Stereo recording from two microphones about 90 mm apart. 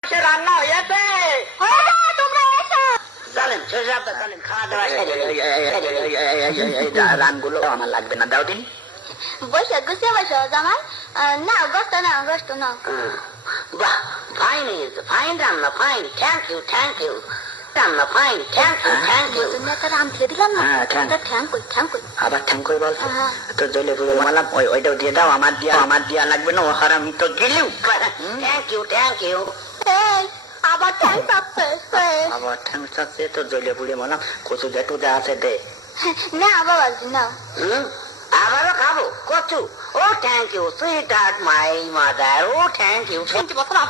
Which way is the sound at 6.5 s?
60° left (ahead or behind).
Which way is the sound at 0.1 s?
20° left (ahead or behind).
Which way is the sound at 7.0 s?
50° left (ahead or behind).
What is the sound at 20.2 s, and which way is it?
Speech, 20° left (ahead or behind).